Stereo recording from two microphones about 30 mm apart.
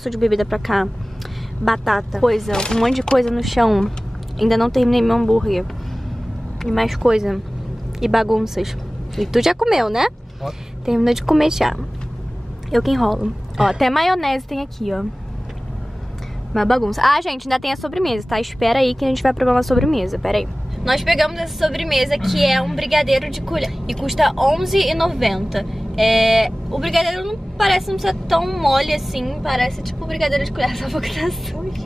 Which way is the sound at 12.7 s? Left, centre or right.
Centre.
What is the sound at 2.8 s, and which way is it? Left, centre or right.
Speech, centre.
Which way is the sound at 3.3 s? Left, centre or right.
Centre.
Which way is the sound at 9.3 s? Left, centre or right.
Centre.